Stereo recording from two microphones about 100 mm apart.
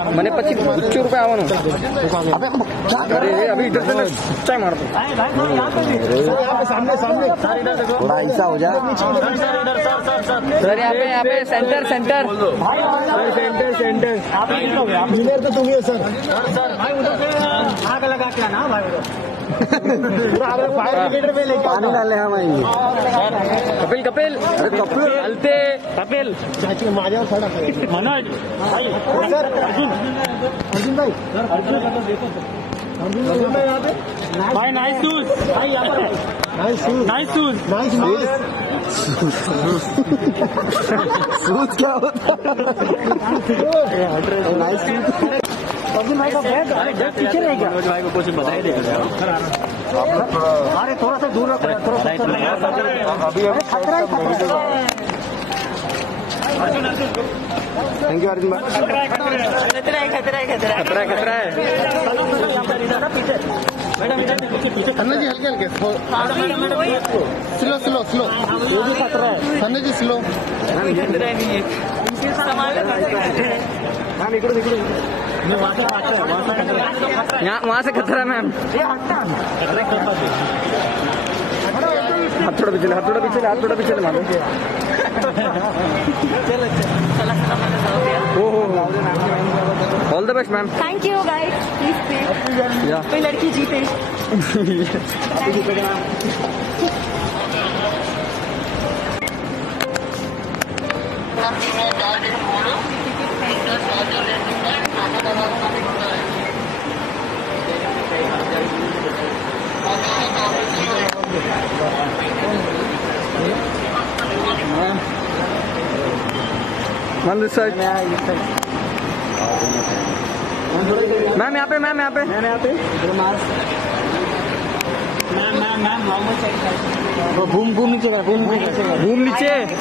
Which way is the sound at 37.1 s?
60° right (ahead or behind).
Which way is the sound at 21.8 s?
35° right (ahead or behind).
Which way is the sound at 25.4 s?
5° left (ahead or behind).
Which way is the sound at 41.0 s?
45° right (ahead or behind).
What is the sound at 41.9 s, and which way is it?
Speech, 60° right (ahead or behind).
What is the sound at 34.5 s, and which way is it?
Speech, 45° right (ahead or behind).